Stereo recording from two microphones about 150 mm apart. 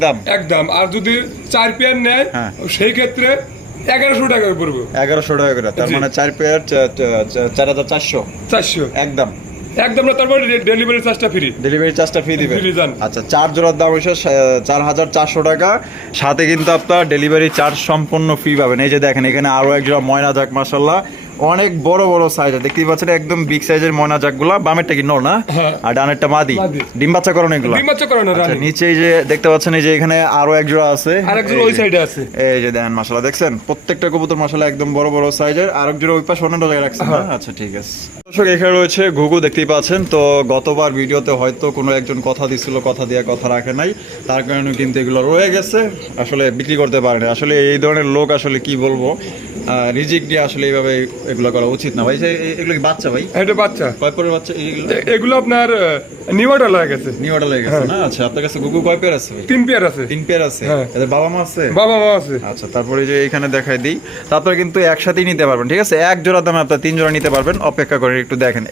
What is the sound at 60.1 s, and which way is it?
Speech, 50° right (ahead or behind).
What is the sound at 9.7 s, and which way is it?
A man's voice, 75° left (ahead or behind).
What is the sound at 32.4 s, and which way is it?
Speech, 25° right (ahead or behind).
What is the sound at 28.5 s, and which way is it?
Speech, 15° right (ahead or behind).